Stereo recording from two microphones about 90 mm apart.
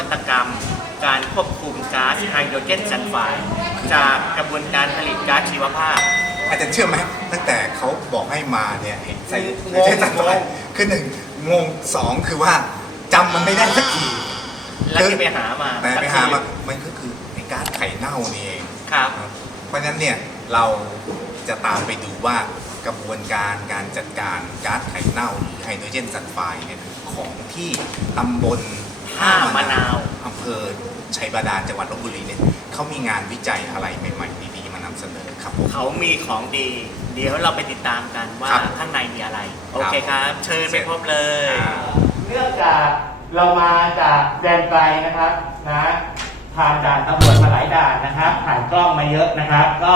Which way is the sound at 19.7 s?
5° right (ahead or behind).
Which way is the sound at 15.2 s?
10° left (ahead or behind).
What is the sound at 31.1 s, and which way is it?
Speech, 5° right (ahead or behind).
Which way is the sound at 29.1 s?
15° left (ahead or behind).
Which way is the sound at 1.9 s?
15° left (ahead or behind).